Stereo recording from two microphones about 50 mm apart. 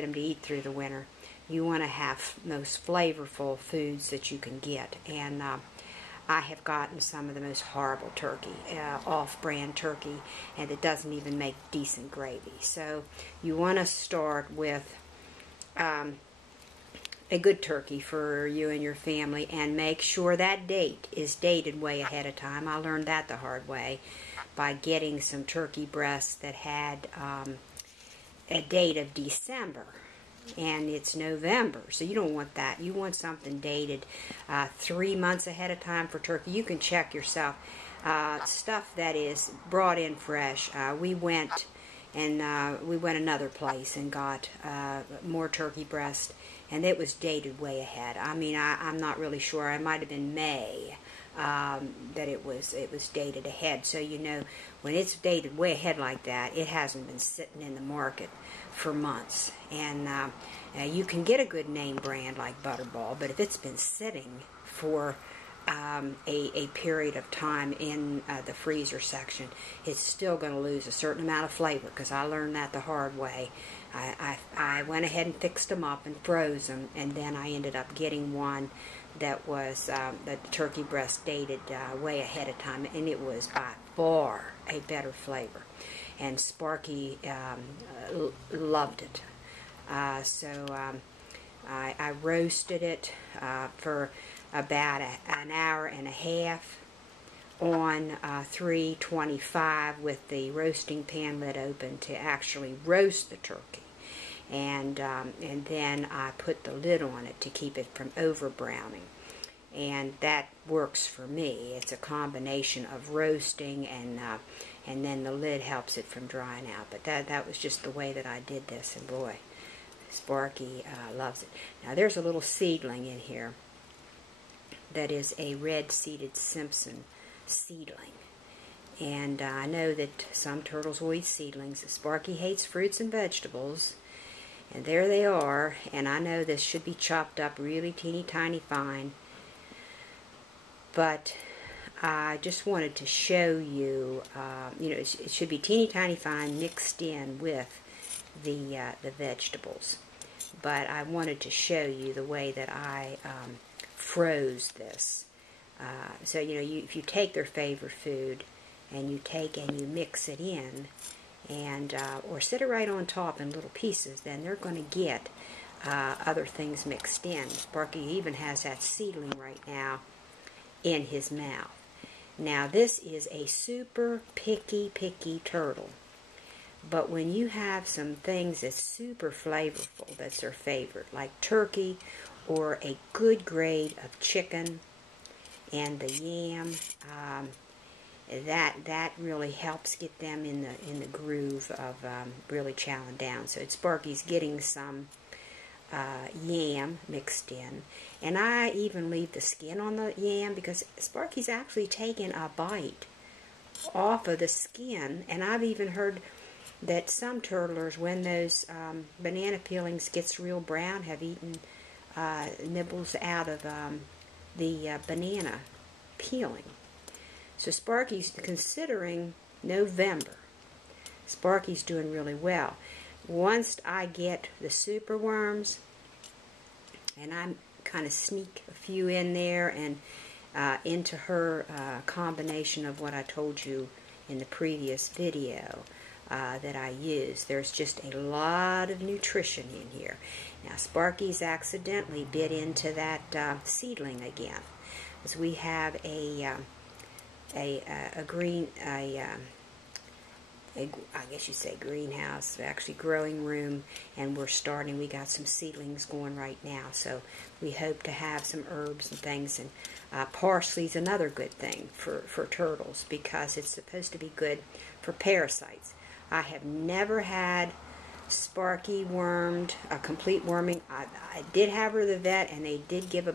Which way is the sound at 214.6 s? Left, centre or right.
Right.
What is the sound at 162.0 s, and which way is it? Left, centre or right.
Speech, centre.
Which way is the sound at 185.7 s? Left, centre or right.
Right.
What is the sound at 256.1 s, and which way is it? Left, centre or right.
Speech, right.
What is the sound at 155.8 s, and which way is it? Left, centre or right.
Speech, right.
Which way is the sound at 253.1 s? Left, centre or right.
Right.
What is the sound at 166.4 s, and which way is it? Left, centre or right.
Speech, right.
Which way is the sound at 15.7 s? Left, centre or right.
Right.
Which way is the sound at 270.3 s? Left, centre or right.
Right.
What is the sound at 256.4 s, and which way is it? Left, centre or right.
Speech, right.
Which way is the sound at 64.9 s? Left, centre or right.
Centre.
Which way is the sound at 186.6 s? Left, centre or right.
Right.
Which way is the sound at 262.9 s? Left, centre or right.
Right.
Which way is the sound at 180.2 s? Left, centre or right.
Right.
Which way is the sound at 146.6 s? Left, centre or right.
Right.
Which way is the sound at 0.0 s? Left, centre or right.
Right.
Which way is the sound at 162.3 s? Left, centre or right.
Right.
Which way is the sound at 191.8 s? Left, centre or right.
Right.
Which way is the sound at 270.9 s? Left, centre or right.
Right.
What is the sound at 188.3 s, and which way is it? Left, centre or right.
Speech, right.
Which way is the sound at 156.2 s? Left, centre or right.
Right.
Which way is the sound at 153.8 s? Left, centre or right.
Right.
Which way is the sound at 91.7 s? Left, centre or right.
Right.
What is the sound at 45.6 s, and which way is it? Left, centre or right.
Speech, right.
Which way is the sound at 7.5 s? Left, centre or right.
Right.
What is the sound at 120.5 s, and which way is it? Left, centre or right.
Speech, right.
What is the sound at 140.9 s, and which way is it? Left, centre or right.
Speech, right.